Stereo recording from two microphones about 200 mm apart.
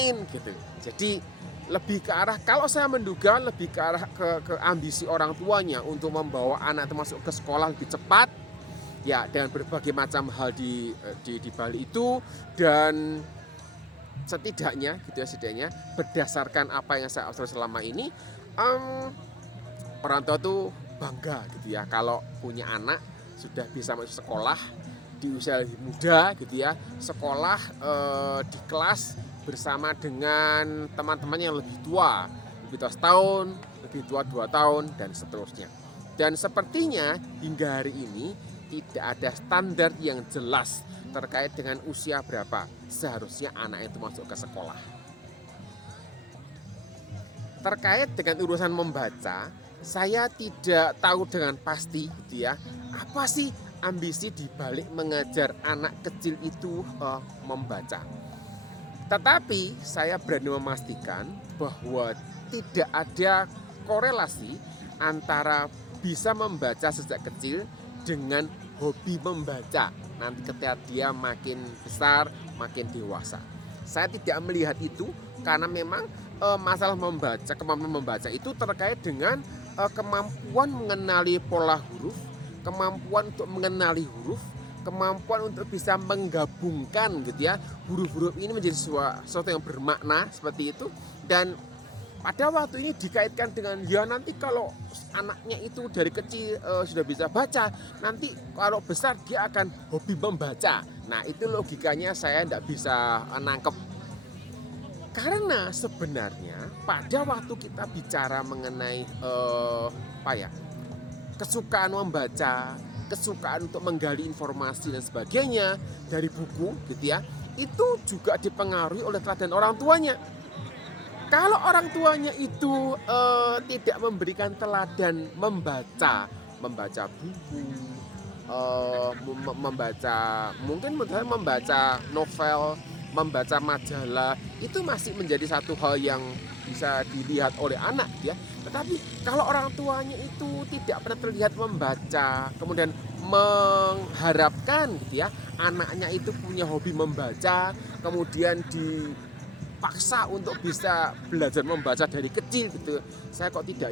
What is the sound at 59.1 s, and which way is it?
A woman's voice, 20° left (ahead or behind).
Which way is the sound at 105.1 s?
20° left (ahead or behind).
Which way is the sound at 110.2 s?
20° left (ahead or behind).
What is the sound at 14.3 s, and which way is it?
Speech, 20° left (ahead or behind).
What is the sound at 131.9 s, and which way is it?
Speech, 20° left (ahead or behind).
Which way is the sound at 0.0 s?
20° left (ahead or behind).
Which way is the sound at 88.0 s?
20° left (ahead or behind).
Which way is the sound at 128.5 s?
15° left (ahead or behind).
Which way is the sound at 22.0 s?
20° left (ahead or behind).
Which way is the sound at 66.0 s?
20° left (ahead or behind).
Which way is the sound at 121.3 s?
20° left (ahead or behind).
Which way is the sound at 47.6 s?
20° left (ahead or behind).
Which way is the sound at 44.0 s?
20° left (ahead or behind).